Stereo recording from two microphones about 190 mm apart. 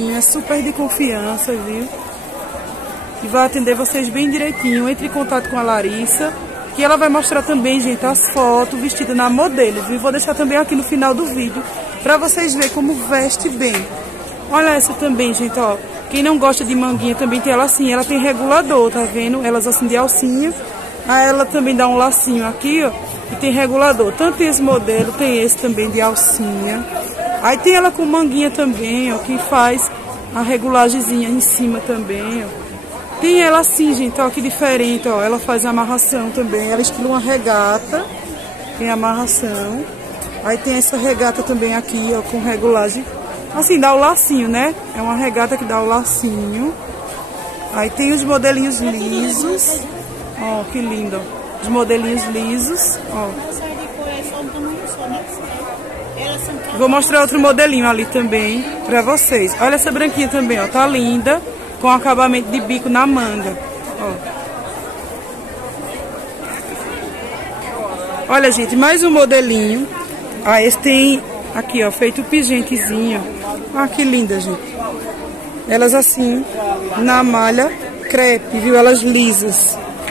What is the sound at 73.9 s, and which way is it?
Speech, 20° right (ahead or behind).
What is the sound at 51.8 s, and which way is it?
Speech, 10° right (ahead or behind).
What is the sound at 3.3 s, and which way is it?
A woman's voice, 10° right (ahead or behind).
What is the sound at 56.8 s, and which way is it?
Speech, 10° right (ahead or behind).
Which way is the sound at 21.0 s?
15° right (ahead or behind).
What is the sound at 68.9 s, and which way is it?
Speech, 30° right (ahead or behind).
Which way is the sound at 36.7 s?
25° right (ahead or behind).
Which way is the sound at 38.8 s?
10° right (ahead or behind).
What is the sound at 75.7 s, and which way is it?
Speech, 20° right (ahead or behind).